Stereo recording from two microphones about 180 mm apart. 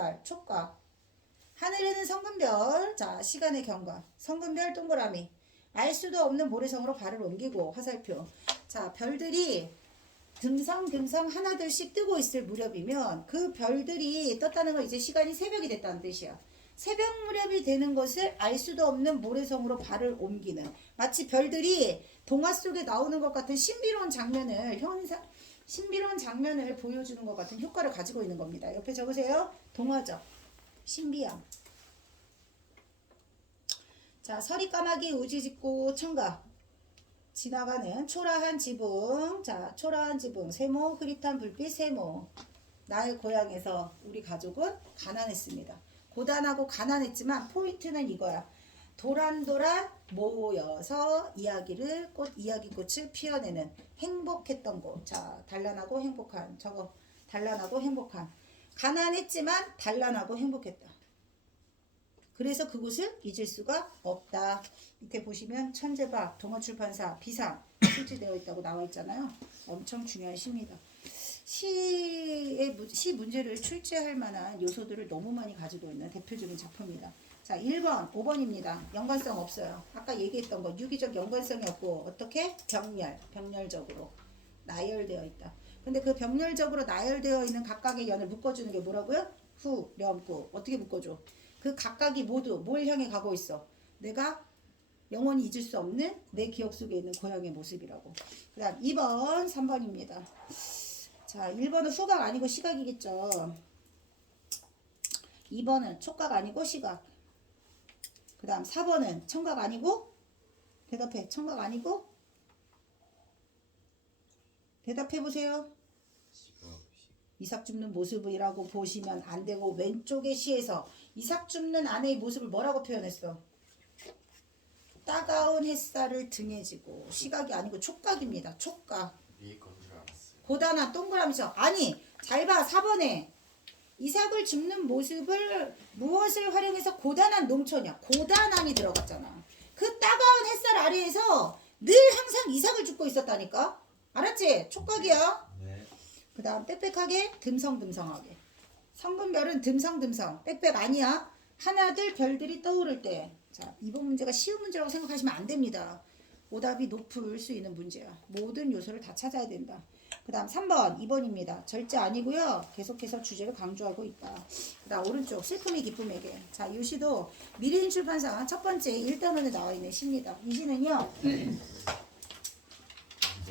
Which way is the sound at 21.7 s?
45° right (ahead or behind).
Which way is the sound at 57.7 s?
50° right (ahead or behind).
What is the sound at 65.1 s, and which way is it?
Speech, 55° right (ahead or behind).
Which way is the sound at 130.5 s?
50° right (ahead or behind).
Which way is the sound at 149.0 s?
50° right (ahead or behind).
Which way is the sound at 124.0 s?
45° left (ahead or behind).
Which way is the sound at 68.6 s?
55° right (ahead or behind).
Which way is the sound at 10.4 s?
50° right (ahead or behind).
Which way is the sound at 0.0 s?
50° right (ahead or behind).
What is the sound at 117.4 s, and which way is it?
A woman's voice, 50° right (ahead or behind).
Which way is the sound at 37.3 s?
45° right (ahead or behind).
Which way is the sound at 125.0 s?
50° right (ahead or behind).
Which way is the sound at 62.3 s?
45° right (ahead or behind).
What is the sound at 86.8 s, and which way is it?
Speech, 50° right (ahead or behind).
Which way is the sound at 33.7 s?
45° right (ahead or behind).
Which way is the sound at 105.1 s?
50° right (ahead or behind).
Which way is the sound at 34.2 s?
45° right (ahead or behind).